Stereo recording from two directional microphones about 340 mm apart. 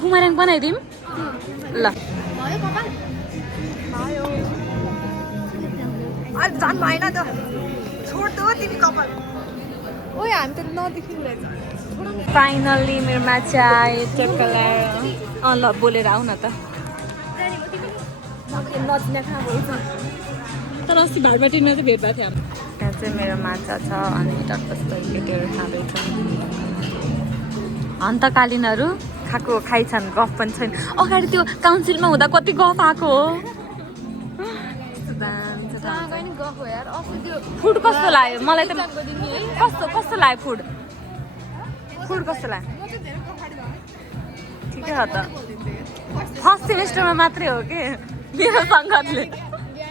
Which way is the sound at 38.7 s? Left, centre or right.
Centre.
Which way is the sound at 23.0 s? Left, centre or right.
Centre.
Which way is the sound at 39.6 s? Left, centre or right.
Centre.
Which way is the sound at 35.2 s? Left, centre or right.
Centre.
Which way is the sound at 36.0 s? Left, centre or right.
Centre.